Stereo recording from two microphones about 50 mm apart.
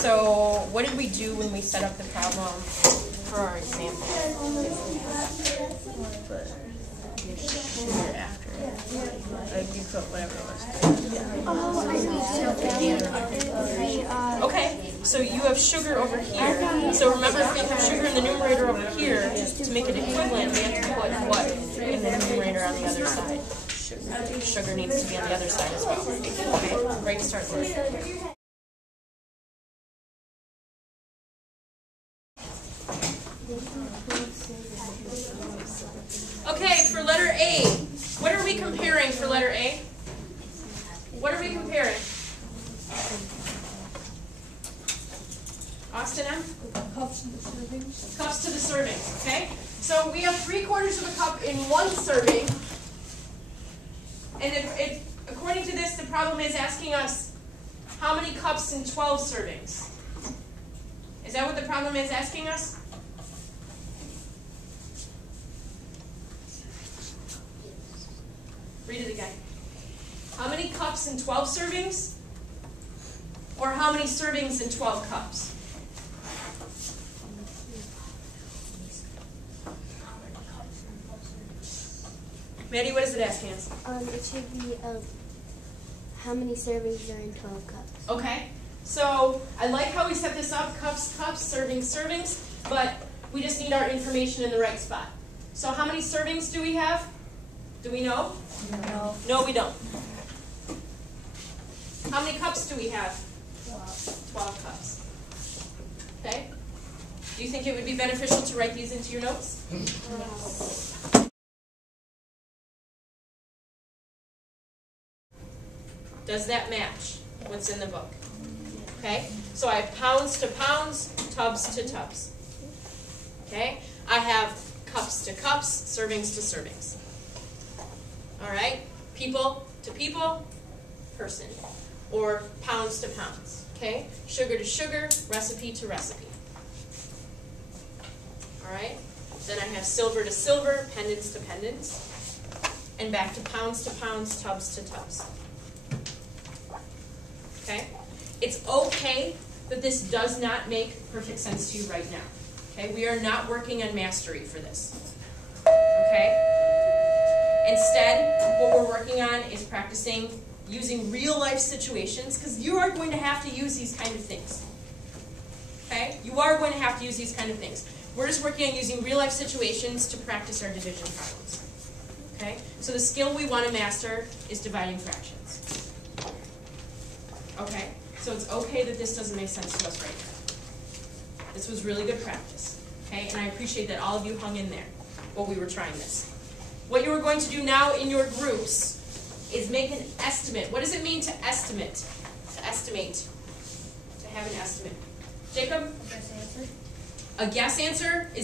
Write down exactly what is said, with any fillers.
So what did we do when we set up the problem for our example? But you shoot it after. Like you put whatever it was. Yeah. Oh, I see. Okay, so you have sugar over here. So remember, if we have sugar in the numerator over here, to make it equivalent, we have to put what in the numerator on the other side? Sugar. Sugar needs to be on the other side as well. Okay, great start there. Okay, for letter A, what are we comparing for letter A? What are we comparing? Austin M? Cups to the servings. Cups to the servings, okay? So we have three quarters of a cup in one serving. And if, if, according to this, the problem is asking us how many cups in twelve servings. Is that what the problem is asking us? Read it again. How many cups in twelve servings? Or how many servings in twelve cups? Maddie, what is it asking us? Um, it should be um, how many servings are in twelve cups. Okay. So I like how we set this up, cups, cups, servings, servings, but we just need our information in the right spot. So how many servings do we have? Do we know? No. No, we don't. How many cups do we have? Twelve. Twelve cups. Okay? Do you think it would be beneficial to write these into your notes? Yes. Does that match what's in the book? Okay? So I have pounds to pounds, tubs to tubs. Okay? I have cups to cups, servings to servings. All right? People to people, person. Or pounds to pounds. Okay? Sugar to sugar, recipe to recipe. All right? Then I have silver to silver, pendants to pendants. And back to pounds to pounds, tubs to tubs. Okay? It's okay that this does not make perfect sense to you right now. Okay? We are not working on mastery for this. Okay? Instead, what we're working on is practicing using real-life situations, because you are going to have to use these kind of things. Okay? You are going to have to use these kind of things. We're just working on using real-life situations to practice our division problems. Okay? So the skill we want to master is dividing fractions. Okay? So it's okay that this doesn't make sense to us right now. This was really good practice. Okay? And I appreciate that all of you hung in there while we were trying this. What you are going to do now in your groups is make an estimate. What does it mean to estimate? To estimate. To have an estimate. Jacob? A guess answer? A guess answer is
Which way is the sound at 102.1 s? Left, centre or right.
Centre.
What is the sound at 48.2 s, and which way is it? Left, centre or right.
A woman's voice, centre.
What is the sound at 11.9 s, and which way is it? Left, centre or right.
A woman's voice, right.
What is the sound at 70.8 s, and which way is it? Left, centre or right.
A woman's voice, centre.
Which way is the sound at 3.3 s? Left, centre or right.
Centre.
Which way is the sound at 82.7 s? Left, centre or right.
Centre.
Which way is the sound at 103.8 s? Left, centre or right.
Centre.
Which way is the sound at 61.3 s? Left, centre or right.
Centre.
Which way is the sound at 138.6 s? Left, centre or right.
Centre.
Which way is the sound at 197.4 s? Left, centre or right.
Centre.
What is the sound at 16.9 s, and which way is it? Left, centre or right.
A woman's voice, right.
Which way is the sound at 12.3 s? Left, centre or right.
Centre.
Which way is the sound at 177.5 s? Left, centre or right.
Centre.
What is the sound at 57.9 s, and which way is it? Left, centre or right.
A woman's voice, centre.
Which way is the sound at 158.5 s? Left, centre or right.
Centre.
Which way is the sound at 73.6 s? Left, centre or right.
Centre.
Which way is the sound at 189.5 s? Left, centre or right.
Centre.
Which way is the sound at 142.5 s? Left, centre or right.
Centre.